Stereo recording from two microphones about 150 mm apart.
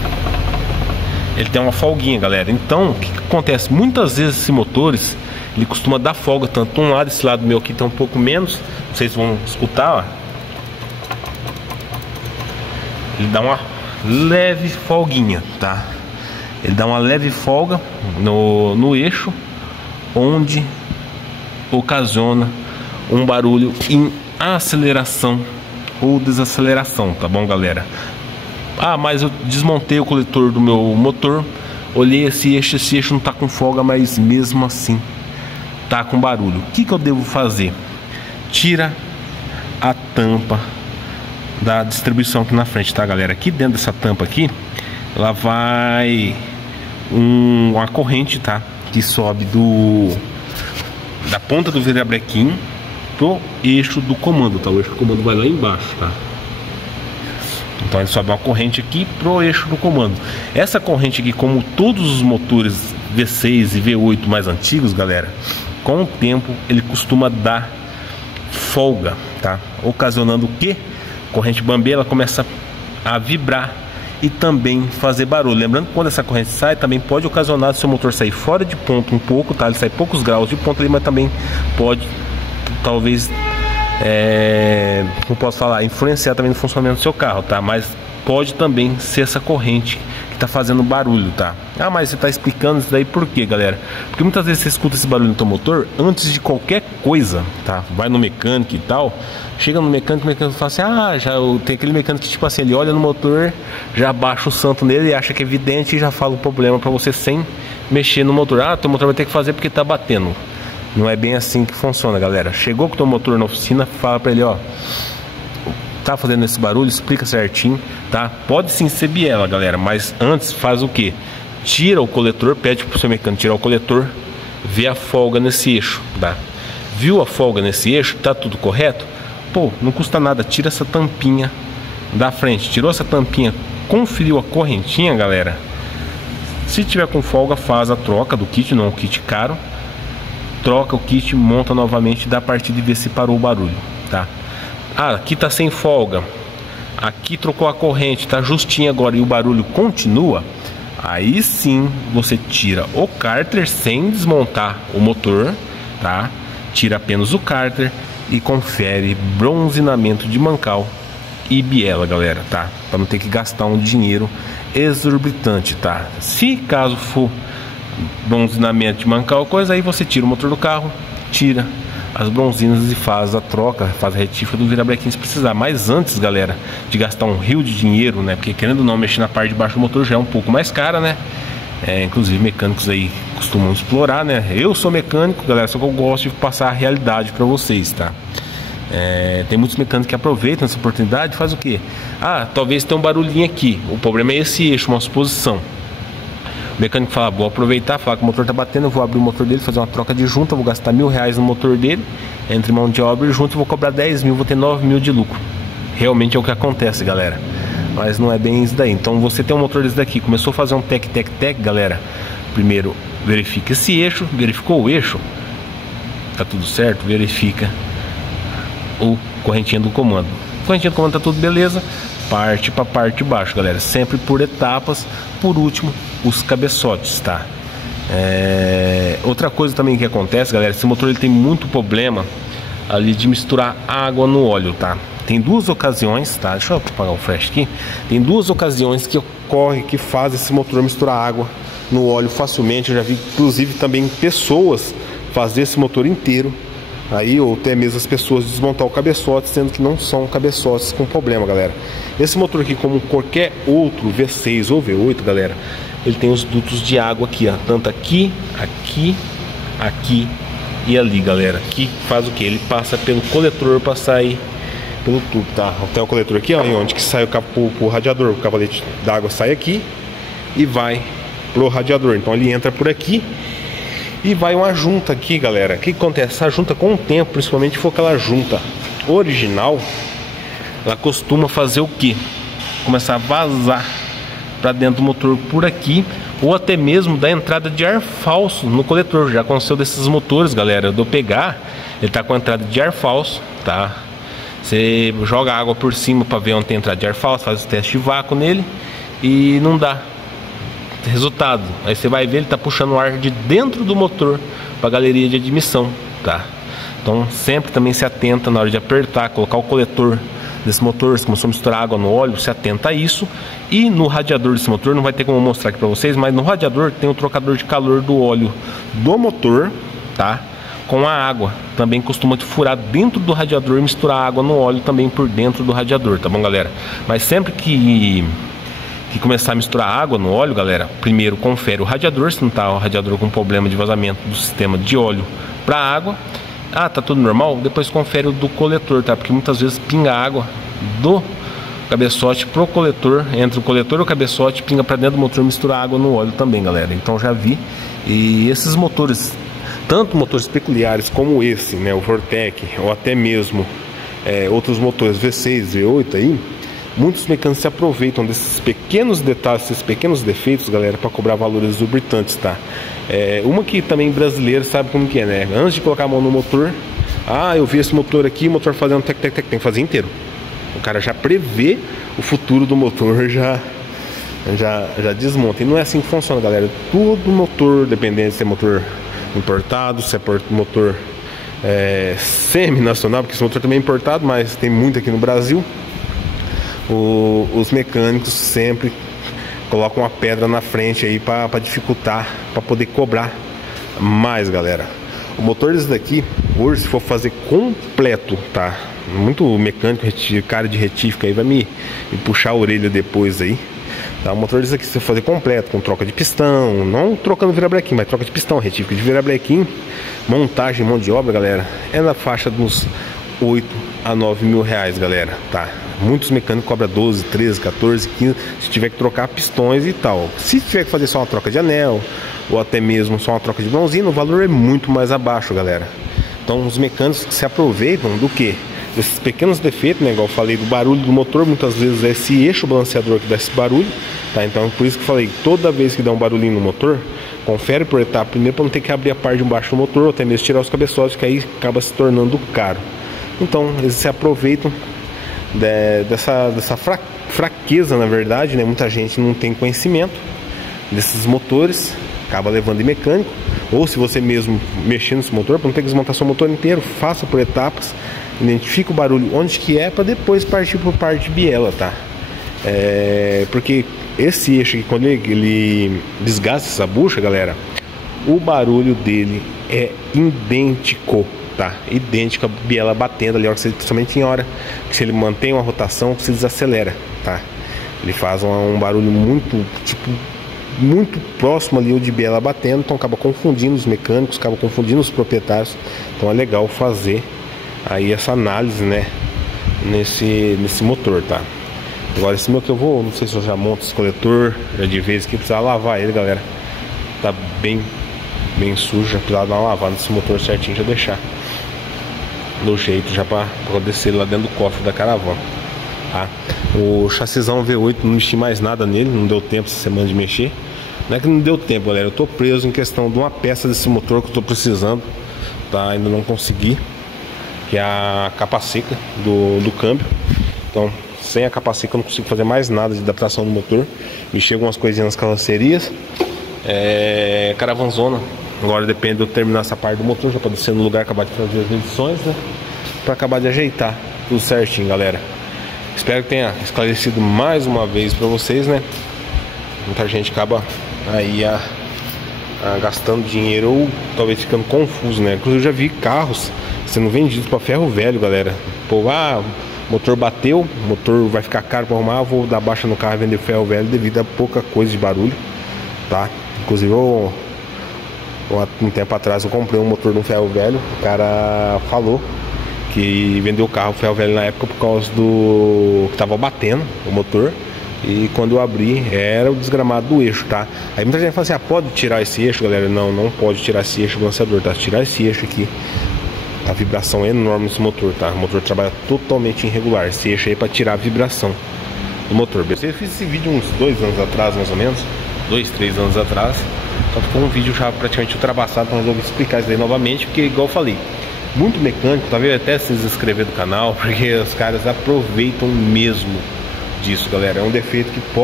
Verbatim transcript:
Ele tem uma folguinha, galera. Então, o que, que acontece? Muitas vezes esses motores, ele costuma dar folga tanto um lado, esse lado meu aqui tá um pouco menos. Vocês vão escutar, ó. Ele dá uma leve folguinha, tá? Ele dá uma leve folga no, no eixo, onde ocasiona um barulho em aceleração ou desaceleração, tá bom, galera? Ah, mas eu desmontei o coletor do meu motor, olhei esse eixo, esse eixo não tá com folga, mas mesmo assim tá com barulho. O que que eu devo fazer? Tira a tampa da distribuição aqui na frente, tá, galera? Aqui dentro dessa tampa aqui, ela vai um, uma corrente, tá? Que sobe do da ponta do virabrequim pro eixo do comando, tá? O eixo do comando vai lá embaixo, tá? Então ele sobe uma corrente aqui pro eixo do comando. Essa corrente aqui, como todos os motores V seis e V oito mais antigos, galera, com o tempo ele costuma dar folga, tá? Ocasionando o que? Corrente bambeira, ela começa a vibrar e também fazer barulho. Lembrando que quando essa corrente sai, também pode ocasionar seu motor sair fora de ponto um pouco, tá? Ele sai poucos graus de ponto ali, mas também pode, talvez, é, não posso falar, influenciar também no funcionamento do seu carro, tá? Mas pode também ser essa corrente que tá fazendo barulho, tá? Ah, mas você tá explicando isso daí por quê, galera? Porque muitas vezes você escuta esse barulho no teu motor, antes de qualquer coisa, tá? Vai no mecânico e tal, chega no mecânico, o mecânico fala assim, ah, já tem aquele mecânico que tipo assim, ele olha no motor, já baixa o santo nele e acha que é evidente e já fala o problema pra você sem mexer no motor. Ah, teu motor vai ter que fazer porque tá batendo. Não é bem assim que funciona, galera. Chegou com o teu motor na oficina, fala pra ele, ó, tá fazendo esse barulho, explica certinho, tá? Pode sim ser biela, galera, mas antes faz o que? Tira o coletor, pede pro seu mecânico tirar o coletor, vê a folga nesse eixo, tá? Viu a folga nesse eixo, tá tudo correto? Pô, não custa nada, tira essa tampinha da frente. Tirou essa tampinha, conferiu a correntinha, galera. Se tiver com folga, faz a troca do kit, não é um kit caro. Troca o kit, monta novamente, dá a partida e vê se parou o barulho, tá? Ah, aqui tá sem folga, aqui trocou a corrente, tá justinho agora e o barulho continua. Aí sim você tira o cárter sem desmontar o motor, tá? Tira apenas o cárter e confere bronzeamento de mancal e biela, galera, tá? Para não ter que gastar um dinheiro exorbitante, tá? Se caso for bronzeamento de mancal, coisa, aí você tira o motor do carro, tira as bronzinas e faz a troca, faz a retífica do virabrequim se precisar. Mas antes, galera, de gastar um rio de dinheiro, né? Porque querendo ou não, mexer na parte de baixo do motor já é um pouco mais cara, né? É, inclusive mecânicos aí costumam explorar, né? Eu sou mecânico, galera, só que eu gosto de passar a realidade para vocês, tá? É, tem muitos mecânicos que aproveitam essa oportunidade e faz o que? Ah, talvez tenha um barulhinho aqui. O problema é esse eixo, uma suposição. O mecânico fala, vou aproveitar, falar que o motor tá batendo, eu vou abrir o motor dele, fazer uma troca de junta, vou gastar mil reais no motor dele, entre mão de obra e junta, vou cobrar dez mil, vou ter nove mil de lucro. Realmente é o que acontece, galera. Mas não é bem isso daí. Então você tem um motor desse daqui, começou a fazer um tec, tec, tec, galera. Primeiro verifica esse eixo, verificou o eixo, tá tudo certo, verifica o correntinha do comando. Correntinha do comando tá tudo beleza, parte para parte de baixo, galera, sempre por etapas. Por último, os cabeçotes, tá? É... outra coisa também que acontece, galera, esse motor ele tem muito problema ali de misturar água no óleo, tá? Tem duas ocasiões, tá? Deixa eu apagar o flash aqui. Tem duas ocasiões que ocorre que faz esse motor misturar água no óleo facilmente. Eu já vi, inclusive, também pessoas fazer esse motor inteiro aí, ou até mesmo as pessoas desmontar o cabeçote, sendo que não são cabeçotes com problema, galera. Esse motor aqui, como qualquer outro V seis ou V oito, galera, ele tem os dutos de água aqui, ó, tanto aqui, aqui, aqui e ali, galera. Que faz o que? Ele passa pelo coletor para sair pelo tubo, tá? Tem o coletor aqui, ó, onde que sai o, o, o radiador, o cavalete d'água sai aqui e vai pro radiador. Então ele entra por aqui e vai uma junta aqui, galera. O que acontece? Essa junta, com o tempo, principalmente se for aquela junta original, ela costuma fazer o que? Começar a vazar para dentro do motor por aqui, ou até mesmo da entrada de ar falso no coletor. Já aconteceu desses motores, galera, de eu pegar, ele tá com a entrada de ar falso, tá? Você joga água por cima para ver onde tem entrada de ar falso, faz o teste de vácuo nele e não dá. Resultado, aí você vai ver, ele está puxando o ar de dentro do motor para a galeria de admissão, tá? Então sempre também se atenta na hora de apertar, colocar o coletor desse motor, se começou a misturar água no óleo, se atenta a isso. E no radiador desse motor, não vai ter como mostrar aqui para vocês, mas no radiador tem o trocador de calor do óleo do motor, tá? Com a água, também costuma furar dentro do radiador e misturar água no óleo também por dentro do radiador, tá bom, galera? Mas sempre que que começar a misturar água no óleo, galera, primeiro confere o radiador, se não tá o radiador com problema de vazamento do sistema de óleo para água. Ah, tá tudo normal? Depois confere o do coletor, tá? Porque muitas vezes pinga água do cabeçote pro coletor, entre o coletor e o cabeçote, pinga para dentro do motor, mistura água no óleo também, galera. Então já vi. E esses motores, tanto motores peculiares como esse, né, o Vortec, ou até mesmo é, outros motores V seis, V oito aí, muitos mecânicos se aproveitam desses pequenos detalhes, esses pequenos defeitos, galera, para cobrar valores exorbitantes, tá? É, uma que também brasileiro sabe como que é, né? Antes de colocar a mão no motor, ah, eu vi esse motor aqui, o motor fazendo tec, tec, tec, tem que fazer inteiro. O cara já prevê o futuro do motor, já, já, já desmonta. E não é assim que funciona, galera. Todo motor, dependendo se é motor importado, se é motor é, semi-nacional, porque esse motor também é importado, mas tem muito aqui no Brasil. O, os mecânicos sempre colocam uma pedra na frente aí para dificultar, para poder cobrar mais, galera. O motor desse daqui, hoje, se for fazer completo, tá? Muito mecânico, cara de retífica aí vai me, me puxar a orelha depois aí, tá? O motor desse aqui, se for fazer completo, com troca de pistão, não trocando virabrequim, mas troca de pistão, retífica de virabrequim, montagem, mão de obra, galera, é na faixa dos oito a nove mil reais, galera, tá? Muitos mecânicos cobram doze, treze, quatorze, quinze, se tiver que trocar pistões e tal. Se tiver que fazer só uma troca de anel, ou até mesmo só uma troca de mãozinha, o valor é muito mais abaixo, galera. Então os mecânicos se aproveitam do que? Desses pequenos defeitos, né? Igual eu falei, do barulho do motor, muitas vezes é esse eixo balanceador que dá esse barulho, tá? Então por isso que eu falei, toda vez que dá um barulhinho no motor, confere por etapa primeiro para não ter que abrir a parte de baixo do motor, ou até mesmo tirar os cabeçotes, que aí acaba se tornando caro. Então eles se aproveitam de, dessa, dessa fra, fraqueza, na verdade, né? Muita gente não tem conhecimento desses motores, acaba levando em mecânico, ou se você mesmo mexer nesse motor, para não ter que desmontar seu motor inteiro, faça por etapas, identifique o barulho onde que é, para depois partir por parte de biela, tá? É, porque esse eixo aqui, quando ele, ele desgasta essa bucha, galera, o barulho dele é idêntico, tá? Idêntico a biela batendo ali, principalmente em hora que se ele mantém uma rotação, que se desacelera, tá? Ele faz um, um barulho muito, tipo, muito próximo ali o de biela batendo, então acaba confundindo os mecânicos, acaba confundindo os proprietários. Então é legal fazer aí essa análise, né, nesse, nesse motor, tá? Agora esse meu que eu vou, não sei se eu já monto esse coletor, já de vez que precisar lavar ele, galera, tá bem bem sujo, já precisava dar uma lavada nesse motor certinho, já deixar do jeito já para descer lá dentro do cofre da caravana, tá? O chassizão V oito, não mexi mais nada nele, não deu tempo essa semana de mexer. Não é que não deu tempo, galera, eu tô preso em questão de uma peça desse motor que eu tô precisando, tá? Ainda não consegui, que é a capa seca do, do câmbio. Então sem a capa seca eu não consigo fazer mais nada de adaptação do motor. Mexer algumas coisinhas nas carrocerias. É, caravanzona, agora depende de eu terminar essa parte do motor, já para descer no lugar, acabar de fazer as medições, né, para acabar de ajeitar tudo certinho, galera. Espero que tenha esclarecido mais uma vez para vocês, né. Muita gente acaba aí a, a gastando dinheiro ou talvez ficando confuso, né. Inclusive eu já vi carros sendo vendidos para ferro velho, galera. Pô, ah, motor bateu, o motor vai ficar caro para arrumar, vou dar baixa no carro e vender ferro velho devido a pouca coisa de barulho, tá? Inclusive eu, um tempo atrás eu comprei um motor de um ferro velho, o cara falou que vendeu o carro ferro velho na época por causa do que tava batendo o motor, e quando eu abri era o desgramado do eixo, tá? Aí muita gente fala assim, ah, pode tirar esse eixo, galera? Não, não pode tirar esse eixo balanceador, tá? Tirar esse eixo aqui, a vibração é enorme nesse motor, tá? O motor trabalha totalmente irregular, esse eixo aí é para tirar a vibração do motor. Eu fiz esse vídeo uns dois anos atrás, mais ou menos, dois, três anos atrás, só que foi um vídeo já praticamente ultrapassado, então resolvi explicar isso aí novamente, porque igual eu falei, muito mecânico, talvez até se inscrever no canal, porque os caras aproveitam mesmo disso, galera. É um defeito que pode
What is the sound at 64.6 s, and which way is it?
Speech, 20° left (ahead or behind).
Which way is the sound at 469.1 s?
5° left (ahead or behind).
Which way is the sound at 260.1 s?
5° right (ahead or behind).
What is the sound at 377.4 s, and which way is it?
Speech, 10° left (ahead or behind).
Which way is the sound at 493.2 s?
40° left (ahead or behind).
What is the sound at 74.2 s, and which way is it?
Speech, 20° left (ahead or behind).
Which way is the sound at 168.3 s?
5° left (ahead or behind).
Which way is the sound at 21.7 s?
5° left (ahead or behind).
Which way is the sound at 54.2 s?
10° right (ahead or behind).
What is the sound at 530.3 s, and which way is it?
Speech, 45° left (ahead or behind).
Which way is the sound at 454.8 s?
10° left (ahead or behind).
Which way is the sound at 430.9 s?
Centre (ahead or behind).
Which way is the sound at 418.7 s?
10° left (ahead or behind).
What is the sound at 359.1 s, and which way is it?
Speech, 5° left (ahead or behind).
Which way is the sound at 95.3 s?
30° left (ahead or behind).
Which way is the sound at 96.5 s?
10° left (ahead or behind).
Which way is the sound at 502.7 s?
10° left (ahead or behind).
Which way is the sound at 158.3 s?
20° left (ahead or behind).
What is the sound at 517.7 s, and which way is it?
Speech, 5° left (ahead or behind).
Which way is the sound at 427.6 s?
15° left (ahead or behind).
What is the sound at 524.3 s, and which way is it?
Speech, 35° left (ahead or behind).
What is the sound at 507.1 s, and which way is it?
A man's voice, 25° left (ahead or behind).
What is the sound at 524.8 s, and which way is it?
Speech, 20° left (ahead or behind).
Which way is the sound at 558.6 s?
20° left (ahead or behind).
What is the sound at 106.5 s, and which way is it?
A man's voice, 10° left (ahead or behind).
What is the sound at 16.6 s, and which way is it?
Speech, 20° left (ahead or behind).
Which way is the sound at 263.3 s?
5° right (ahead or behind).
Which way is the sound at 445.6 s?
20° left (ahead or behind).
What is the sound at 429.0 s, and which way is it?
Speech, 5° left (ahead or behind).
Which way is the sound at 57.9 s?
5° right (ahead or behind).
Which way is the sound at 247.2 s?
25° left (ahead or behind).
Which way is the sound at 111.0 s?
15° left (ahead or behind).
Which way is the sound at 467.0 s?
10° left (ahead or behind).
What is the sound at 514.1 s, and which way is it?
Speech, 45° left (ahead or behind).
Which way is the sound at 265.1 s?
30° left (ahead or behind).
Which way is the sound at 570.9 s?
25° left (ahead or behind).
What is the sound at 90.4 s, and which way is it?
Speech, 20° left (ahead or behind).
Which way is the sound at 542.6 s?
5° right (ahead or behind).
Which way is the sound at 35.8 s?
10° left (ahead or behind).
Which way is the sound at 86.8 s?
10° left (ahead or behind).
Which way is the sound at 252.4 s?
10° left (ahead or behind).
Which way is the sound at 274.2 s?
10° left (ahead or behind).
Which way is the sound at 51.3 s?
5° right (ahead or behind).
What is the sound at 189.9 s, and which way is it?
Speech, 15° left (ahead or behind).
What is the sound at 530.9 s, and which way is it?
Speech, 25° left (ahead or behind).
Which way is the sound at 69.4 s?
20° left (ahead or behind).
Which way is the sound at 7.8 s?
15° left (ahead or behind).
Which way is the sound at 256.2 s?
Centre (ahead or behind).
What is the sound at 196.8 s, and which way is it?
Speech, 5° left (ahead or behind).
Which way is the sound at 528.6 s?
15° left (ahead or behind).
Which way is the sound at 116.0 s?
25° left (ahead or behind).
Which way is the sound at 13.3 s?
5° right (ahead or behind).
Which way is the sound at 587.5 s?
10° left (ahead or behind).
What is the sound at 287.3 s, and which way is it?
Speech, 5° right (ahead or behind).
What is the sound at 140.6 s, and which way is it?
Speech, 5° left (ahead or behind).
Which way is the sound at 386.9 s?
20° left (ahead or behind).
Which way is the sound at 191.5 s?
15° left (ahead or behind).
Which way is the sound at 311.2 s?
15° left (ahead or behind).